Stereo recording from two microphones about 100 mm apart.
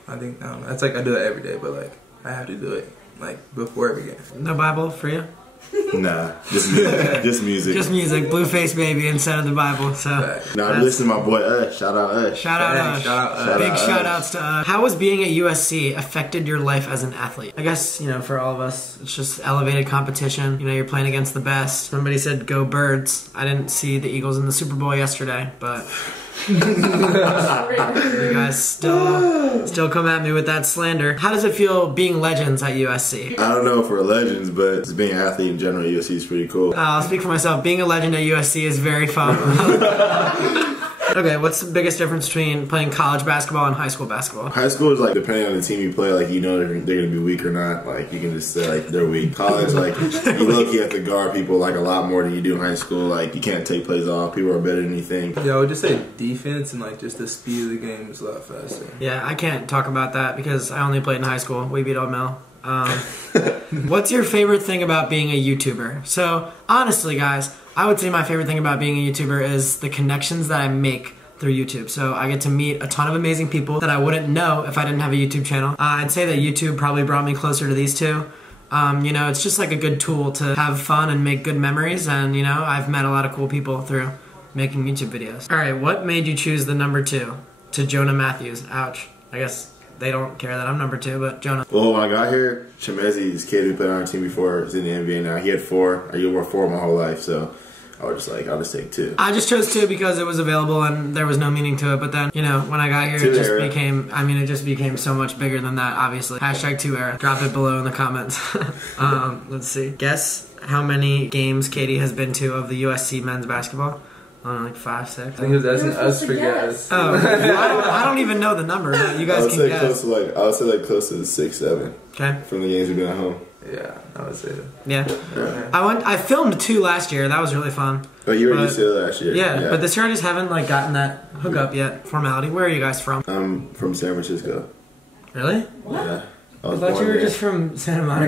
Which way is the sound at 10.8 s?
30° left (ahead or behind).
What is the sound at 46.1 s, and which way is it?
Speech, 25° left (ahead or behind).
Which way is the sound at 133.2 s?
25° left (ahead or behind).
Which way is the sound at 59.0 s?
Centre (ahead or behind).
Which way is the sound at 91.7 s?
35° left (ahead or behind).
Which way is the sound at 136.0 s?
20° left (ahead or behind).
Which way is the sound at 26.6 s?
25° left (ahead or behind).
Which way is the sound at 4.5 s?
5° left (ahead or behind).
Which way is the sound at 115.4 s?
15° right (ahead or behind).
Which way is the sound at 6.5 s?
25° right (ahead or behind).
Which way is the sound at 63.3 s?
25° left (ahead or behind).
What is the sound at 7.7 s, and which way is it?
A man's voice, centre (ahead or behind).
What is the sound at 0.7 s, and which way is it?
Speech, 25° right (ahead or behind).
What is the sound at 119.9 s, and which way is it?
Speech, 20° left (ahead or behind).